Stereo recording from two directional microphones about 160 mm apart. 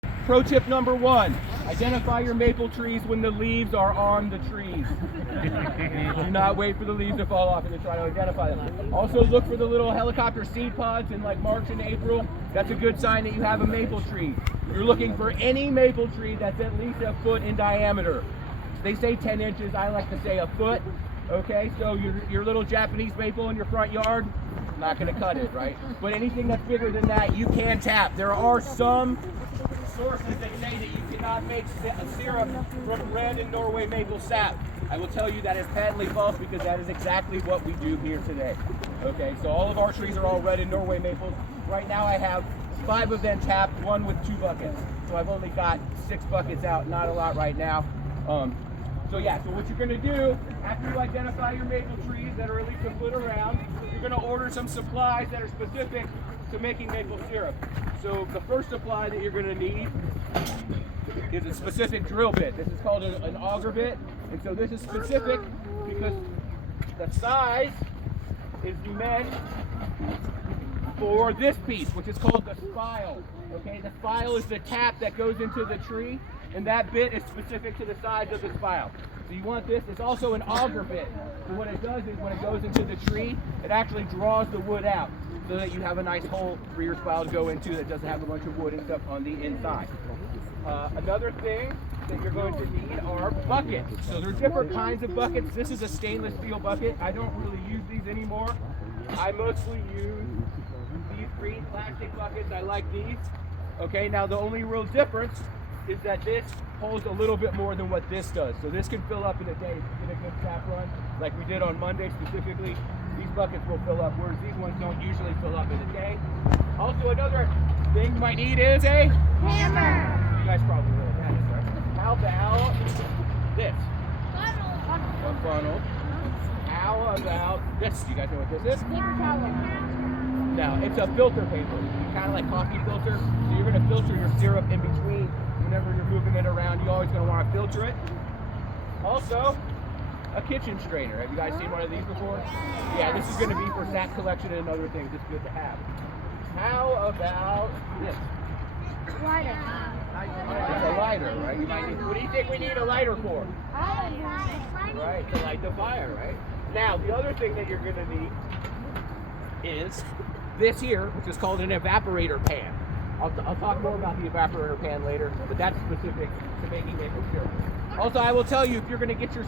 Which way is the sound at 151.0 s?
25° right (ahead or behind).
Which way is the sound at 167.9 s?
20° right (ahead or behind).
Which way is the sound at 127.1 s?
40° right (ahead or behind).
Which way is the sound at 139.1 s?
35° right (ahead or behind).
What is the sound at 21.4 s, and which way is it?
Speech, 25° right (ahead or behind).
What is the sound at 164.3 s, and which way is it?
Speech, 20° right (ahead or behind).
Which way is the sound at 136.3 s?
25° right (ahead or behind).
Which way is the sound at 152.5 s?
35° right (ahead or behind).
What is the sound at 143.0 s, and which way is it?
Speech, 30° right (ahead or behind).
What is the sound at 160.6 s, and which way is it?
Speech, 25° right (ahead or behind).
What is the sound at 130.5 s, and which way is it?
Speech, 30° right (ahead or behind).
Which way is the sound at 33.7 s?
30° right (ahead or behind).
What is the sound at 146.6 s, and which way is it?
Speech, 40° right (ahead or behind).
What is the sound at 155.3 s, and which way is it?
Speech, 40° right (ahead or behind).